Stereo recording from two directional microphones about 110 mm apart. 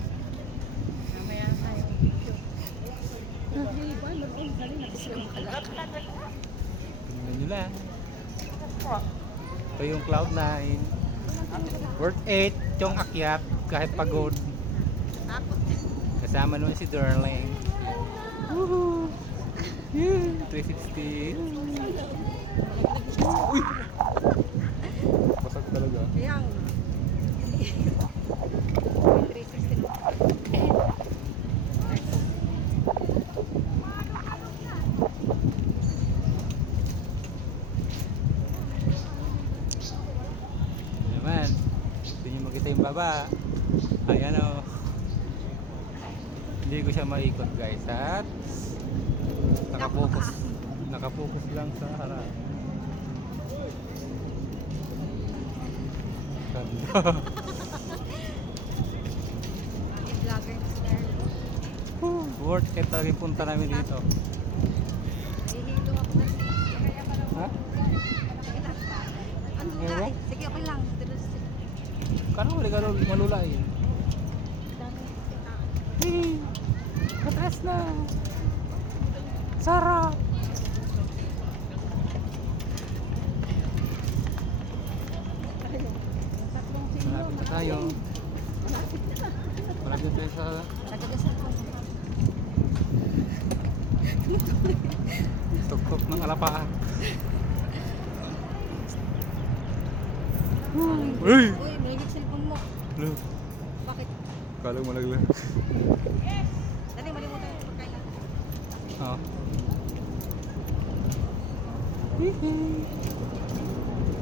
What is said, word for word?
Mamaya tayo picture. Hindi ko alam kung saan na sila makalakad. Tingnan nyo lang. Ito yung cloud nine. Worth eight. Yung akyat kahit pagod. Kasama naman si Darling. Woohoo! Yeah, three sixty. Uy! Basag talaga. Ayan. three sixty. Naman. Gusto nyo makita yung baba. Ayan o. Hindi ko siya maikot guys. At nakapokus. Nakapokus lang sa harap. Ganda. Worth it talaga yung punta namin dito. Ha? Ano? Sige, okay lang. Karang wali ka malulain. Hey! Katras na! Sarap! Malapit na tayo. Malapit na tayo sa... Tuktok ng alapaan. Uy! Uy, malagig cellphone mo. Hello? Bakit? Kala mo malaglag. Yes! Dali, malimutan yung pagkailan. Oo. Hihi!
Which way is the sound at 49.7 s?
20° right (ahead or behind).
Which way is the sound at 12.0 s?
25° right (ahead or behind).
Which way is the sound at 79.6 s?
25° right (ahead or behind).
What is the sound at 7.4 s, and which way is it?
Speech, 15° right (ahead or behind).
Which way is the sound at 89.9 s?
40° right (ahead or behind).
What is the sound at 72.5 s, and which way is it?
Speech, 25° right (ahead or behind).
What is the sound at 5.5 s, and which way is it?
Speech, 5° left (ahead or behind).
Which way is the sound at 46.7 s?
20° right (ahead or behind).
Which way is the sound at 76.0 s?
80° right.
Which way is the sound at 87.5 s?
30° right (ahead or behind).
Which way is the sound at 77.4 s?
25° right (ahead or behind).